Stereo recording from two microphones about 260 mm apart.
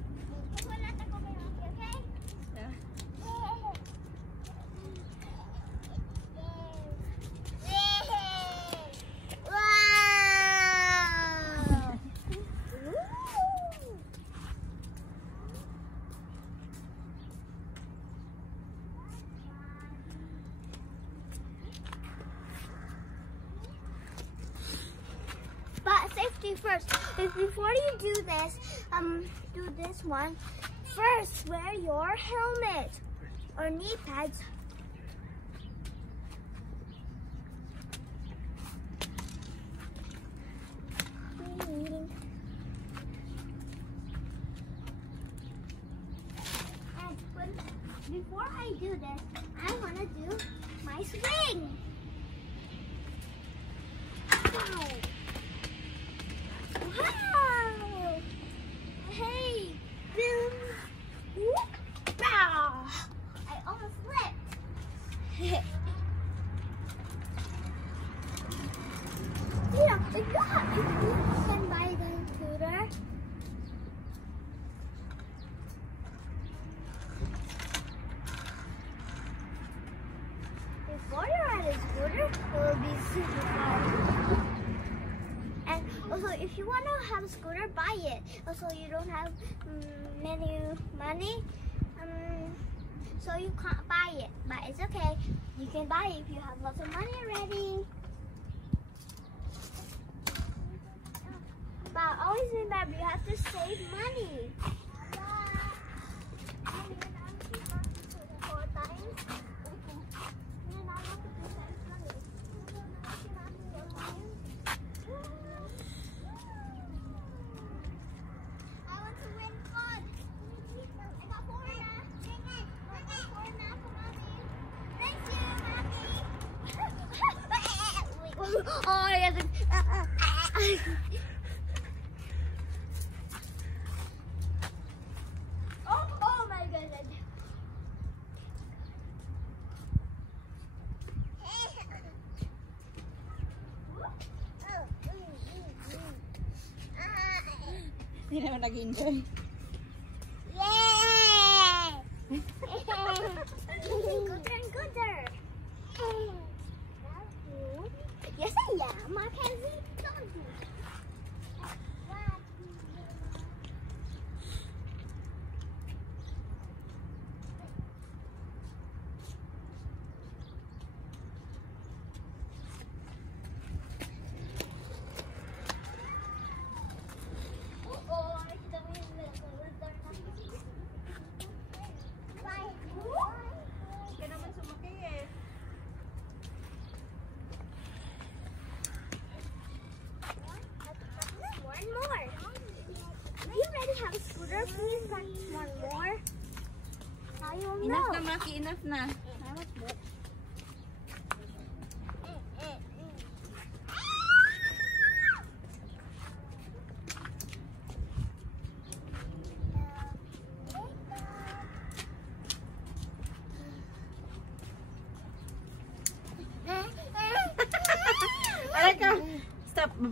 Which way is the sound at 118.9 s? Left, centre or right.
Centre.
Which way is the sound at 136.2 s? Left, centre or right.
Centre.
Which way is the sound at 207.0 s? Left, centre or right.
Centre.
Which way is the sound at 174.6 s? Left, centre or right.
Right.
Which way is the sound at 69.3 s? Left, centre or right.
Centre.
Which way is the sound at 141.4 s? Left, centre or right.
Right.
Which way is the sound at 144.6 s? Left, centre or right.
Right.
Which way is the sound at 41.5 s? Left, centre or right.
Centre.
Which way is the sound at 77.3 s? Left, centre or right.
Centre.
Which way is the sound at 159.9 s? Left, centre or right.
Right.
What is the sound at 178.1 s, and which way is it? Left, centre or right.
Speech, centre.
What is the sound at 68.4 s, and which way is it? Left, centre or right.
Vehicle, centre.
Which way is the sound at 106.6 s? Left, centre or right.
Centre.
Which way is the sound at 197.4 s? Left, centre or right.
Centre.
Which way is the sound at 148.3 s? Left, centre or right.
Right.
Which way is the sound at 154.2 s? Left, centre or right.
Centre.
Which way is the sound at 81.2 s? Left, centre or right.
Centre.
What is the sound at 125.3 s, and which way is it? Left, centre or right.
Dog, centre.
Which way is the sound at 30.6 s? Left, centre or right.
Centre.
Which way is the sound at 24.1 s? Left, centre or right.
Centre.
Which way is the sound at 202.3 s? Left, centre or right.
Centre.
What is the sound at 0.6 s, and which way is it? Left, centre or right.
Vehicle, centre.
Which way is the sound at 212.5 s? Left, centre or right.
Centre.